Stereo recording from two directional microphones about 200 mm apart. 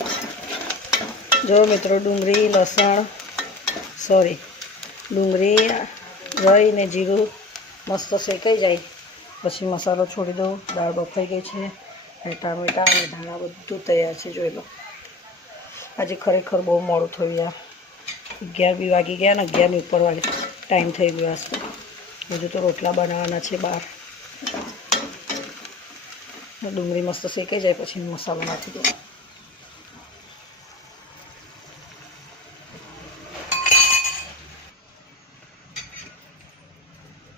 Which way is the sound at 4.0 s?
35° left (ahead or behind).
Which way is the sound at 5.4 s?
35° left (ahead or behind).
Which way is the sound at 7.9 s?
20° left (ahead or behind).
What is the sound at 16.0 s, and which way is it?
Speech, 15° left (ahead or behind).